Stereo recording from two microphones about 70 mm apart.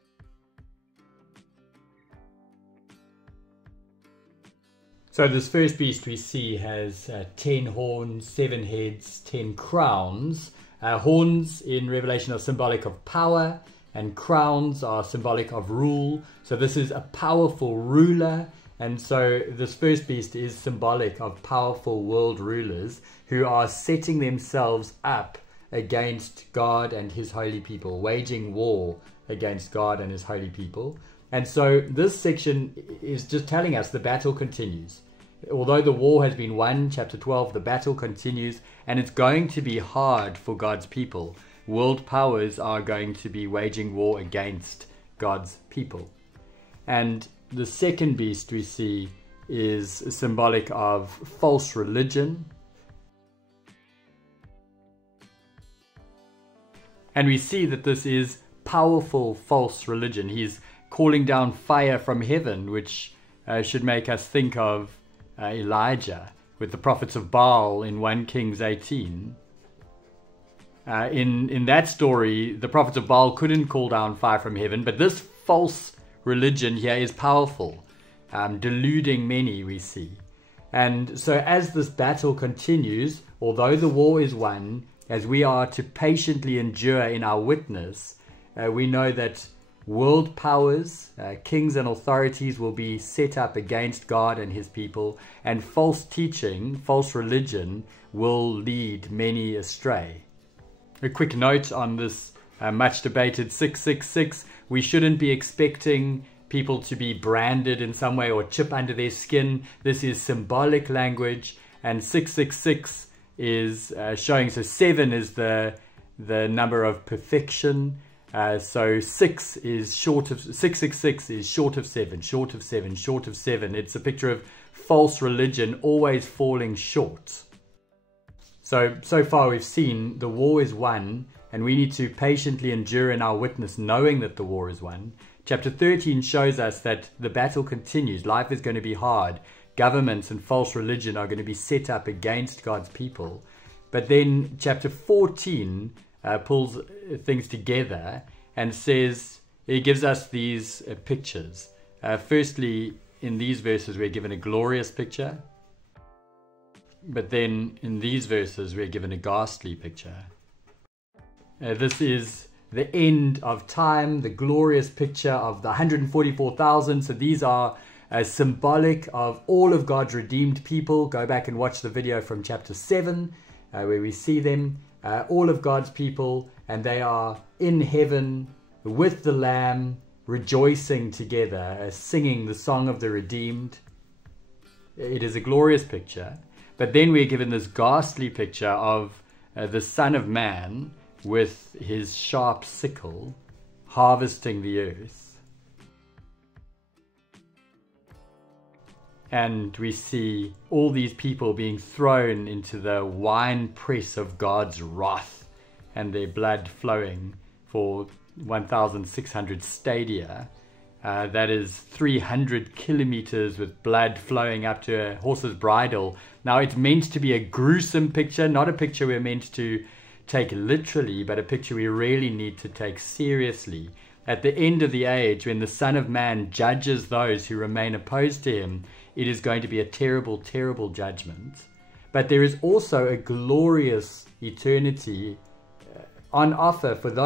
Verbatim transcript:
So this first beast we see has uh, ten horns, seven heads, ten crowns. Uh, horns in Revelation are symbolic of power, and crowns are symbolic of rule. So this is a powerful ruler, and so this first beast is symbolic of powerful world rulers who are setting themselves up against God and his holy people, waging war against God and his holy people. And so this section is just telling us the battle continues. Although the war has been won, chapter twelve, the battle continues, and it's going to be hard for God's people. World powers are going to be waging war against God's people. And the second beast we see is symbolic of false religion. And we see that this is powerful false religion. He's calling down fire from heaven, which uh, should make us think of uh, Elijah with the prophets of Baal in First Kings eighteen. Uh, in, in that story, the prophets of Baal couldn't call down fire from heaven, but this false religion here is powerful, um, deluding many, we see. And so as this battle continues, although the war is won, as we are to patiently endure in our witness, uh, we know that world powers, uh, kings and authorities will be set up against God and his people, and false teaching, false religion will lead many astray. A quick note on this uh, much debated six six six, we shouldn't be expecting people to be branded in some way or chip under their skin. This is symbolic language, and six six six is uh, showing, so seven is the, the number of perfection. Uh, so six is short of six six six is short of seven, short of seven, short of seven. It's a picture of false religion always falling short. So so far we've seen the war is won, and we need to patiently endure in our witness, knowing that the war is won. Chapter thirteen shows us that the battle continues. Life is going to be hard. Governments and false religion are going to be set up against God's people. But then chapter fourteen Uh, pulls things together and says, it gives us these uh, pictures. Uh, firstly, in these verses we're given a glorious picture, but then in these verses we're given a ghastly picture. Uh, this is the end of time, the glorious picture of the one hundred forty-four thousand. So these are uh, symbolic of all of God's redeemed people. Go back and watch the video from chapter seven uh, where we see them. Uh, all of God's people, and they are in heaven with the Lamb, rejoicing together, uh, singing the song of the redeemed. It is a glorious picture. But then we're given this ghastly picture of uh, the Son of Man with his sharp sickle harvesting the earth. And we see all these people being thrown into the winepress of God's wrath, and their blood flowing for one thousand six hundred stadia. Uh, that is three hundred kilometers with blood flowing up to a horse's bridle. Now it's meant to be a gruesome picture, not a picture we're meant to take literally, but a picture we really need to take seriously. At the end of the age, when the Son of Man judges those who remain opposed to him, it is going to be a terrible, terrible judgment. But there is also a glorious eternity on offer for those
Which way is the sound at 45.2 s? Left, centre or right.
Left.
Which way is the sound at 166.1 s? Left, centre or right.
Left.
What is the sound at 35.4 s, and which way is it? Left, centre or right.
Speech, left.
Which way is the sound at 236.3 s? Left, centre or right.
Left.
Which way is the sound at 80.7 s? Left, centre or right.
Left.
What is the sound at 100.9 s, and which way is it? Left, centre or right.
Speech, centre.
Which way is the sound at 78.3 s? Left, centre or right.
Left.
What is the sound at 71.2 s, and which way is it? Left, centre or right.
Speech, centre.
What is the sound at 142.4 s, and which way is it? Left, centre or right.
Speech, left.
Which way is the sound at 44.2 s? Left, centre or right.
Centre.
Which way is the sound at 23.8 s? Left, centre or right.
Left.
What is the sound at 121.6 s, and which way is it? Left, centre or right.
Speech, left.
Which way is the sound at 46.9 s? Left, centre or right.
Left.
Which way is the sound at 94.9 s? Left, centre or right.
Left.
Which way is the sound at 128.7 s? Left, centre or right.
Left.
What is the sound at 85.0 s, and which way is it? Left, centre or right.
Speech, left.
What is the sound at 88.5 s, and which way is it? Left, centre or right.
Speech, left.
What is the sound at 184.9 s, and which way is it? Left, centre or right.
Speech, left.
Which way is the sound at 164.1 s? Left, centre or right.
Left.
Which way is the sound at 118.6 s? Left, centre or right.
Left.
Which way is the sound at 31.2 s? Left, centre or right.
Left.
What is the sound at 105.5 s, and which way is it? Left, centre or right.
Speech, left.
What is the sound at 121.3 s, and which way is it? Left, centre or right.
Speech, left.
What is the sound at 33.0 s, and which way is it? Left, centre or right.
Speech, left.